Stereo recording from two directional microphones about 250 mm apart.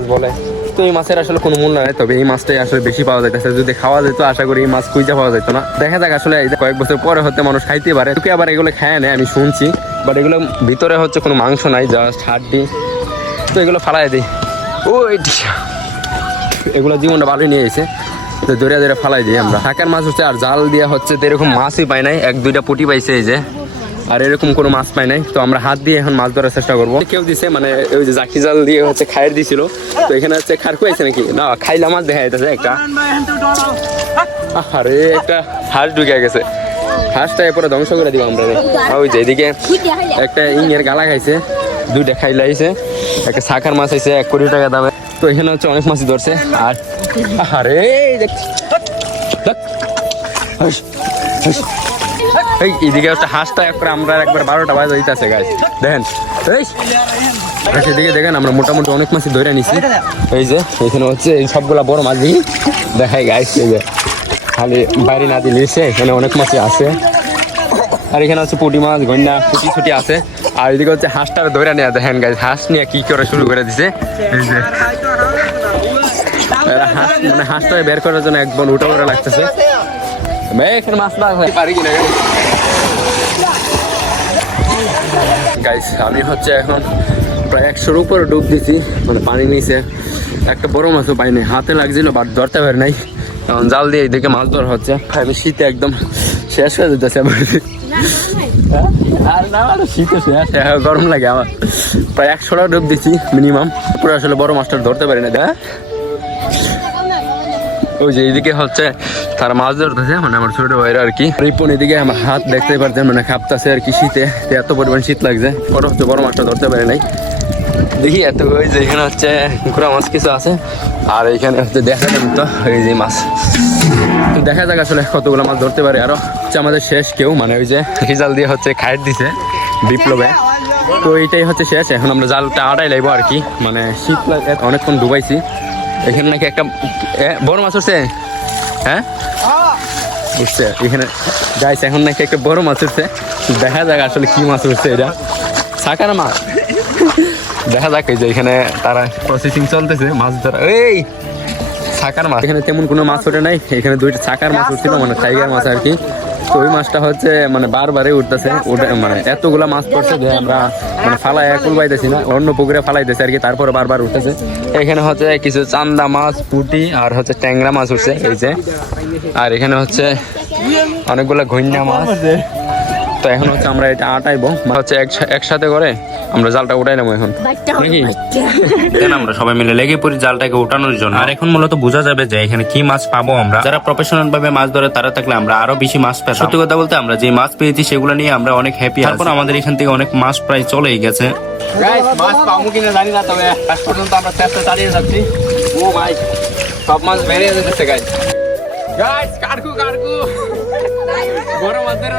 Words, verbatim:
বলে। তো এই মাছের আসলে কোনো মূল্য নাই, তবে এই মাছটাই আসলে বেশি পাওয়া যাইতেছে। যদি খাওয়া যেত আশা করি এই মাছ খুঁজে পাওয়া যেত না। দেখা যাক আসলে কয়েক বছর পরে হতে মানুষ খাইতে পারে। তোকে আবার এগুলো খায় নেয় আমি শুনছি, বাট এগুলো ভিতরে হচ্ছে কোনো মাংস নাই, জাস্ট হাড্ডি। তো এগুলো ফালাই দিই। ও এগুলো জীবনটা ভালোই নিয়ে এসে তো দৌড়ে দৌড়ে ফালাই দিই আমরা। থাকার মাছ হচ্ছে আর জাল দেওয়া হচ্ছে তো এরকম মাছই পাই নাই, এক দুইটা পুঁটি পাইছে এই যে, আর এরকম কোনো মাছ পাই নাই। তো আমরা হাত দিয়ে এখন মাছ ধরার চেষ্টা করবো। কেউ দিছে মানে ওই যে জাকি জাল দিয়ে হচ্ছে খায়ের দিছিল, তো এখানে হচ্ছে খার খুয়াইছে নাকি না, খাইলে মাছ দেখা যাইতেছে একটা। আরে একটা হাঁস ঢুকে গেছে, হাঁসটা এরপরে ধ্বংস করে দিব আমরা। ওই যে এদিকে একটা ইংয়ের গালা খাইছে, দুইটা খাইলে আইছে, একটা শাখার মাছ আইছে এক কোটি টাকা দামে। তো এখানে হচ্ছে অনেক মাছই ধরছে। আর আরে এইদিকে হচ্ছে হাঁসটা একবার আমরা একবার বারোটা বাজে হইতেছে গাছ দেখেন। সেদিকে দেখেন আমরা মোটামুটি অনেক মাছই ধরে নিছি। এই যে এখানে হচ্ছে এই সবগুলা বড় মাছ দিই দেখাই গাছ, এই যে খালি বাইরে না দিলে এখানে অনেক মাছই আছে। আর এখানে হচ্ছে পুঁটি মাছ গন্ডা পুঁটি ছুটি আছে। আর এদিকে হচ্ছে হাঁসটা ধরে নেওয়া দেখেন গাছ, হাঁস নিয়ে কি করে শুরু করে দিছে। এই যে হাঁস মানে হাঁসটা বের করার জন্য একবার উঠা করে লাগতেছে। এখানে মাছ না পারি কিনা গাইস, আমি হচ্ছে এখন প্রায় একশোর উপরে ডুব দিছি, মানে পানি নিচে একটা বড় মাছও পাইনি, হাতে লাগছিল বাট ধরতে পারি নাই। এখন জাল দিয়ে এইদিকে মাছ ধরা হচ্ছে। আমি শীতে একদম শেষ হয়ে যেতেছে, আর না শীতে শেষ, গরম লাগে আমার। প্রায় একশোটা ডুব দিছি মিনিমাম, পুরো আসলে বড় মাছটা ধরতে পারি না। হ্যাঁ ওই যে এইদিকে হচ্ছে তারা মাছ ধরতেছে, মানে আমার ছোট ভাইরা আর কি। রিপন এদিকে আমার হাত দেখতে পারতেন মানে কাঁপতেছে আর কি শীতে, এত পরিমাণ শীত লাগছে। বড় হচ্ছে বড় মাছটা ধরতে পারে নাই দেখি এত। ওই যে এখানে হচ্ছে ঘোড়া মাছ কিছু আছে, আর এইখানে হচ্ছে দেখা যাবে তো এই যে মাছ। তো দেখা যাক আসলে কতগুলো মাছ ধরতে পারে। আরো হচ্ছে আমাদের শেষ কেউ মানে ওই যে জাল দিয়ে হচ্ছে খাইট দিছে বিপ্লবে। তো এইটাই হচ্ছে শেষ। এখন আমরা জালটা আড়াই লাগবো আর কি, মানে শীত লাগে অনেকক্ষণ ডুবাইছি। এখানে নাকি একটা বড় মাছ উঠছে, হ্যাঁ উঠছে এখানে যাইছে। এখন নাকি একটা বড় মাছ উঠছে, দেখা যাক আসলে কি মাছ উঠছে। এটা শাখার মাছ, দেখা যাক। এই যে এখানে তারা প্রসেসিং চলতেছে মাছ ধরা। এই শাখার মাছ, এখানে তেমন কোনো মাছ ওঠে নাই। এখানে দুইটা শাখার মাছ উঠছিল, মানে টাইগার মাছ আর কি। তো ওই মাছটা হচ্ছে মানে বারবারই উঠতেছে, ওটা মানে এতগুলা মাছ পড়ছে যে আমরা মানে ফালাই একুল পাইতেছি না, অন্য পুকুরে ফালাইতেছি আর কি, তারপরে বারবার উঠতেছে। এখানে হচ্ছে কিছু চান্দা মাছ পুঁটি আর হচ্ছে ট্যাংরা মাছ উঠছে এই যে। আর এখানে হচ্ছে অনেকগুলো ঘন্যা মাছ। তো এখন হচ্ছে আমরা এটা আটাইবো, হচ্ছে একসাথে করে আমরা জালটা উঠাই নেবো এখন নাকি। আমরা সবাই মিলে লেগে পড়ি জালটাকে উঠানোর জন্য। আর এখন মূলত বোঝা যাবে যে এখানে কি মাছ পাবো আমরা। যারা প্রফেশনাল ভাবে মাছ ধরে তারা থাকলে আমরা আরো বেশি মাছ পাই। সত্যি কথা বলতে আমরা যে মাছ পেয়েছি সেগুলো নিয়ে আমরা অনেক হ্যাপি। তারপর আমাদের এখান থেকে অনেক মাছ প্রায় চলেই গেছে। মাছ পাবো কিনা জানি না, তবে আজ পর্যন্ত আমরা চেষ্টা চালিয়ে যাচ্ছি। ও ভাই সব মাছ বেরিয়ে যেতেছে গাইস। গাইস কারকু কারকু বড় মাছ ধরে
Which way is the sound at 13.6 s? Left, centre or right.
Right.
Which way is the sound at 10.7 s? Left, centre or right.
Centre.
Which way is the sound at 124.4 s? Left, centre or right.
Centre.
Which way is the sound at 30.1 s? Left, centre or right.
Centre.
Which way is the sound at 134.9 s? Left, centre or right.
Centre.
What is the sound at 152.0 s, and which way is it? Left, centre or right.
Speech, centre.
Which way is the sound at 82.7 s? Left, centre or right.
Centre.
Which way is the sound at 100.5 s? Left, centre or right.
Centre.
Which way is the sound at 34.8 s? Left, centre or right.
Centre.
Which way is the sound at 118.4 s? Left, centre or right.
Centre.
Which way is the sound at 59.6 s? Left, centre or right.
Right.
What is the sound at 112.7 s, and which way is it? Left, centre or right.
Speech, centre.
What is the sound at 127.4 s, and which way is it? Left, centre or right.
Speech, right.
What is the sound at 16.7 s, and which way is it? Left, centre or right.
Speech, right.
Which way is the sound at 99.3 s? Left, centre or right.
Centre.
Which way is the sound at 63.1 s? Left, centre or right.
Centre.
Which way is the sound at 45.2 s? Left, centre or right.
Centre.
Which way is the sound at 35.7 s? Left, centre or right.
Centre.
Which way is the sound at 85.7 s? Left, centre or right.
Centre.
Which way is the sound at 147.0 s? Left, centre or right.
Centre.